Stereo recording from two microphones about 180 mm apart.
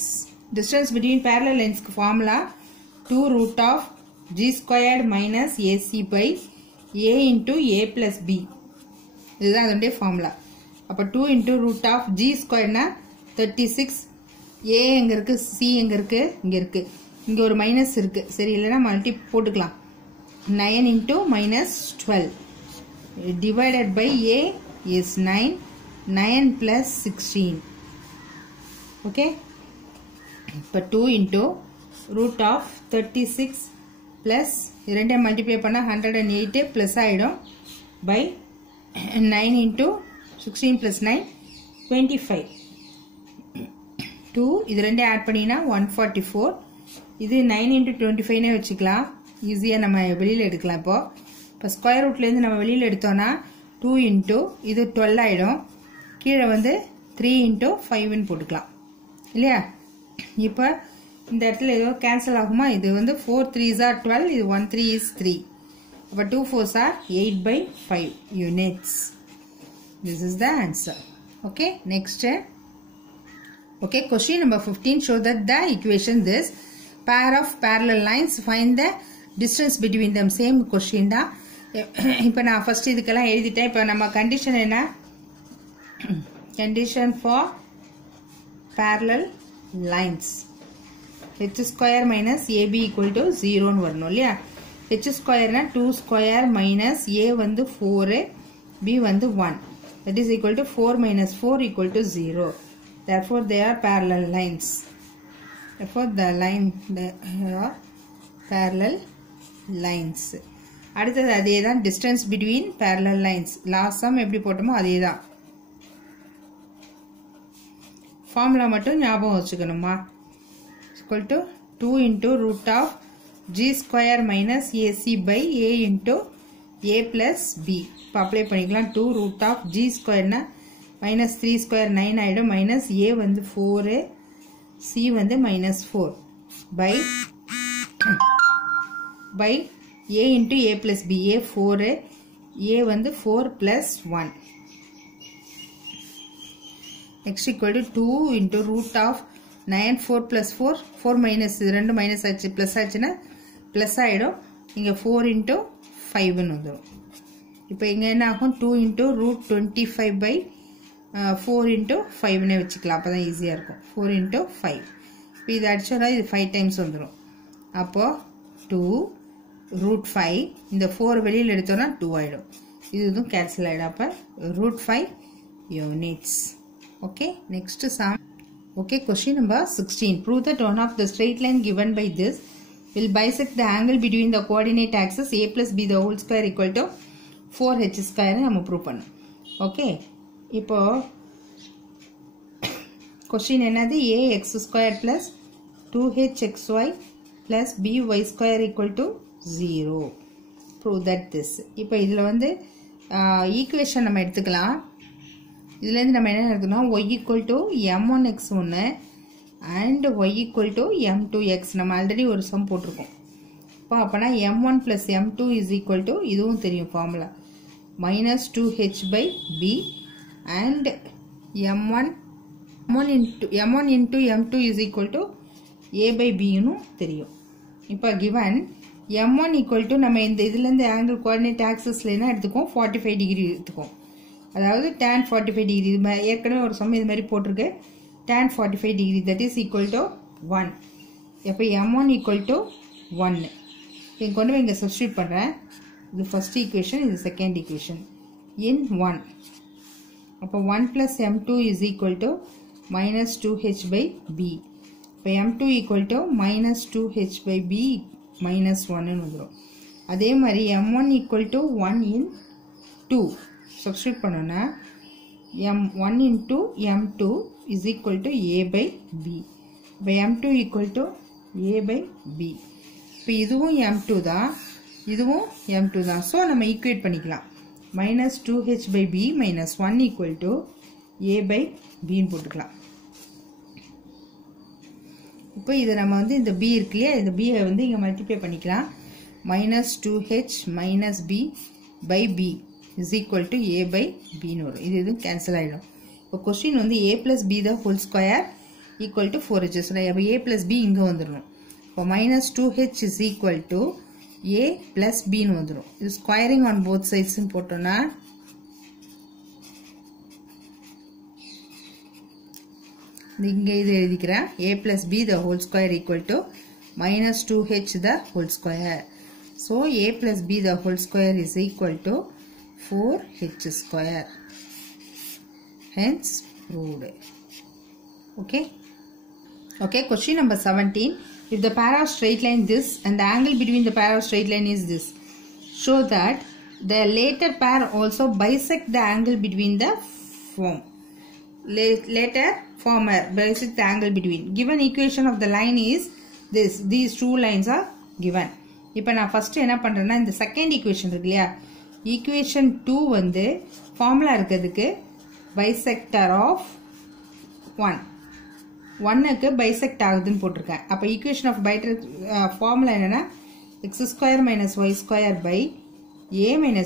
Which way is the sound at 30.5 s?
55° right (ahead or behind).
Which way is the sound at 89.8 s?
50° right (ahead or behind).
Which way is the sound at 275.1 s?
55° right (ahead or behind).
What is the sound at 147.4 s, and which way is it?
A woman's voice, 55° right (ahead or behind).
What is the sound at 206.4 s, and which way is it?
A woman's voice, 55° right (ahead or behind).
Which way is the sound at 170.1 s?
60° right (ahead or behind).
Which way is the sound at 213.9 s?
50° right (ahead or behind).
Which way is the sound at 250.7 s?
45° right (ahead or behind).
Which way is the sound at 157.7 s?
55° right (ahead or behind).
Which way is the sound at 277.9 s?
45° right (ahead or behind).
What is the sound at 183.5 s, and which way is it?
A woman's voice, 45° right (ahead or behind).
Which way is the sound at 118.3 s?
55° right (ahead or behind).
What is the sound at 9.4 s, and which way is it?
Speech, 55° right (ahead or behind).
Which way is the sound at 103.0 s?
50° right (ahead or behind).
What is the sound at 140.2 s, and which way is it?
A woman's voice, 60° right (ahead or behind).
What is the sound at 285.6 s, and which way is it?
Speech, 55° right (ahead or behind).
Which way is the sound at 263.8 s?
50° right (ahead or behind).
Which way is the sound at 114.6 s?
55° right (ahead or behind).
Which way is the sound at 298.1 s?
55° right (ahead or behind).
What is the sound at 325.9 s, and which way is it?
Speech, 60° right (ahead or behind).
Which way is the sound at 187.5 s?
45° right (ahead or behind).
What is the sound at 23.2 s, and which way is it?
A woman's voice, 50° right (ahead or behind).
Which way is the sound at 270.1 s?
55° right (ahead or behind).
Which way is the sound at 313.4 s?
65° right (ahead or behind).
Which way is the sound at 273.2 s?
60° right (ahead or behind).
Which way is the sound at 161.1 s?
55° right (ahead or behind).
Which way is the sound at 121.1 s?
55° right (ahead or behind).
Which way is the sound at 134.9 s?
50° right (ahead or behind).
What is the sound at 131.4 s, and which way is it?
Speech, 55° right (ahead or behind).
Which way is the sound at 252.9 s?
45° right (ahead or behind).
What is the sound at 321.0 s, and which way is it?
Speech, 60° right (ahead or behind).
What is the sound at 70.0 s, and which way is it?
A woman's voice, 60° right (ahead or behind).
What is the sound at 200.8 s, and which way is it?
A woman's voice, 45° right (ahead or behind).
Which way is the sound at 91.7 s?
50° right (ahead or behind).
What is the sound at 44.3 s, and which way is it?
A woman's voice, 60° right (ahead or behind).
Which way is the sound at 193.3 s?
45° right (ahead or behind).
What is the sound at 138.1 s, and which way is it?
Music, 50° right (ahead or behind).